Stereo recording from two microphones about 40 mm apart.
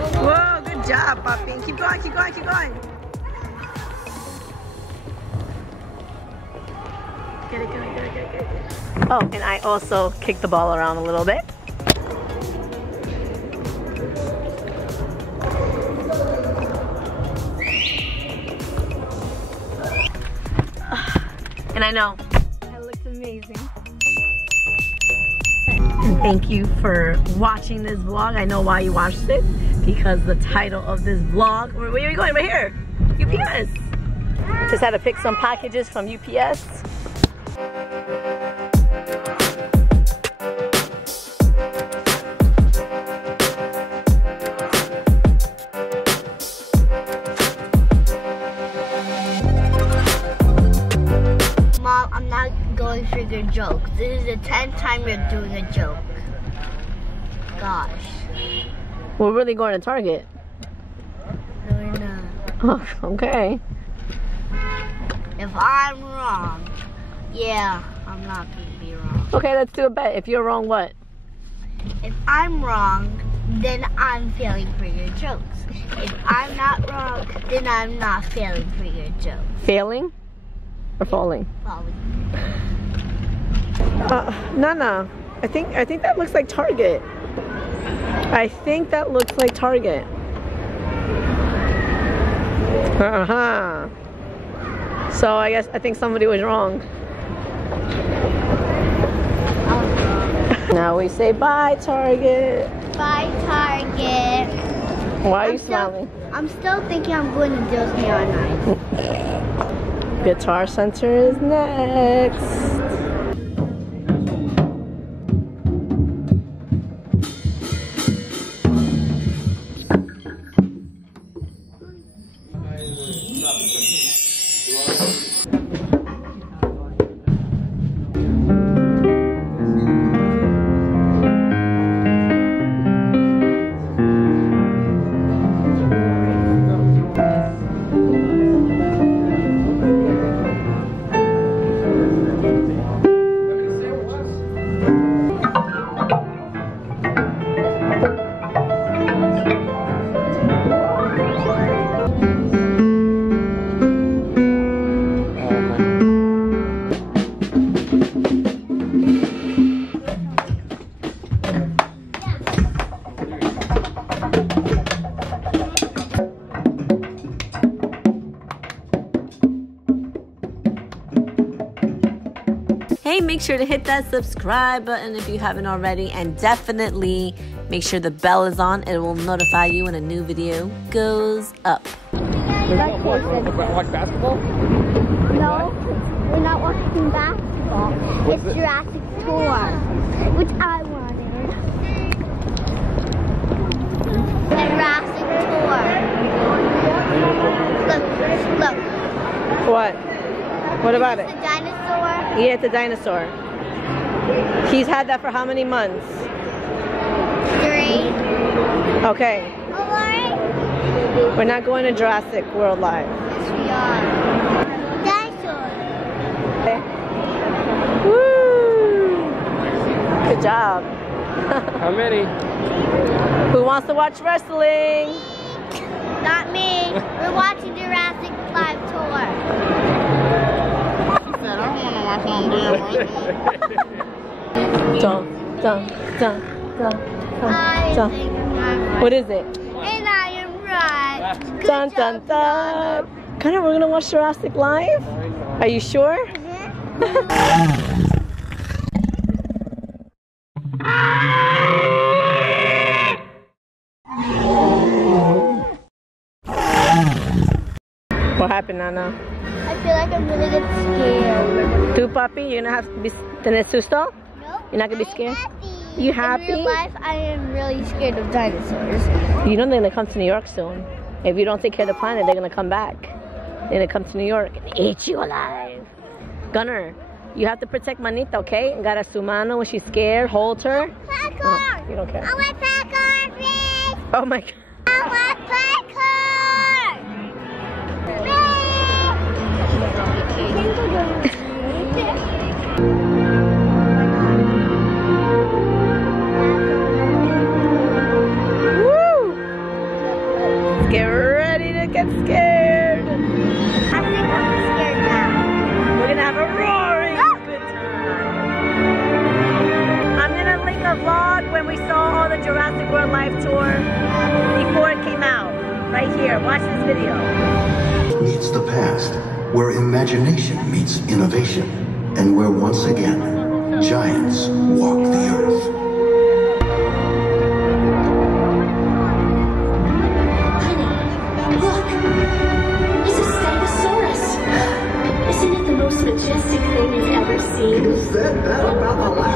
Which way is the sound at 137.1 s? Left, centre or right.
Right.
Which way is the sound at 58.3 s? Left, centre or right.
Right.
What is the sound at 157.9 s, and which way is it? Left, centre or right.
Music, centre.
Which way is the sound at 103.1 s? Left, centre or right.
Right.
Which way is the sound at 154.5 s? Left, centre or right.
Right.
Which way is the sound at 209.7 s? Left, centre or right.
Left.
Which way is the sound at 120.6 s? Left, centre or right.
Centre.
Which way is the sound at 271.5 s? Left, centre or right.
Right.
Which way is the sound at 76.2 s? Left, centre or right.
Right.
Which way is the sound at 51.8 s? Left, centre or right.
Right.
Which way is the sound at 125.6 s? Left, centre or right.
Right.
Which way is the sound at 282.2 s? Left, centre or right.
Centre.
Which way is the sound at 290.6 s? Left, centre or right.
Right.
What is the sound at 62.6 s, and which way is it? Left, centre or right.
Speech, right.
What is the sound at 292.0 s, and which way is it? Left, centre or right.
Music, right.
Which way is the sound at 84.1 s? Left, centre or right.
Centre.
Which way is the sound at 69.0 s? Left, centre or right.
Right.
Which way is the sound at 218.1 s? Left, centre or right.
Centre.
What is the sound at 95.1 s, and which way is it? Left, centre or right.
A woman's voice, right.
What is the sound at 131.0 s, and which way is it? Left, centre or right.
Music, left.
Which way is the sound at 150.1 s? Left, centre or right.
Right.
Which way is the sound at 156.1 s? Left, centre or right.
Right.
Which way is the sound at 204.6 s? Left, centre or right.
Centre.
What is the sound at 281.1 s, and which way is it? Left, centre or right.
A child's voice, left.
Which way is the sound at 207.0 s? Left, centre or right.
Right.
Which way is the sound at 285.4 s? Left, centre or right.
Centre.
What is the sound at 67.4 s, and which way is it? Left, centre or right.
Speech, right.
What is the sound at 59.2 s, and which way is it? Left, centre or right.
Speech, right.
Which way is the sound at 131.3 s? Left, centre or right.
Left.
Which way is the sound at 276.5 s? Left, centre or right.
Right.